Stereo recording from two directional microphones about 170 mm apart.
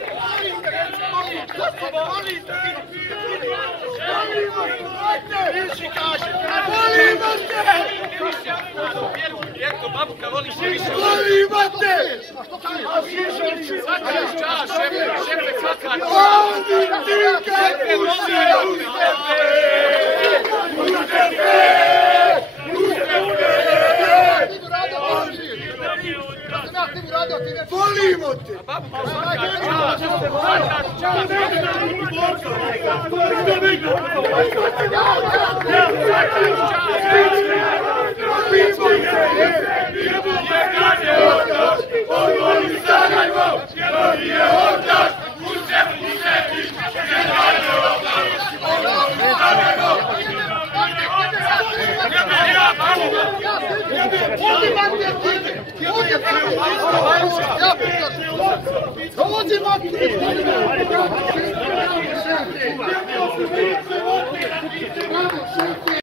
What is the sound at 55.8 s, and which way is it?
Chatter, 20° right (ahead or behind).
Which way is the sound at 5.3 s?
5° right (ahead or behind).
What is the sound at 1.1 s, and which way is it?
Chatter, 10° right (ahead or behind).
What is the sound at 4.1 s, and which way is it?
Speech, 10° left (ahead or behind).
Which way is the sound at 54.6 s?
Centre (ahead or behind).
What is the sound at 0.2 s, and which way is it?
Chatter, 25° right (ahead or behind).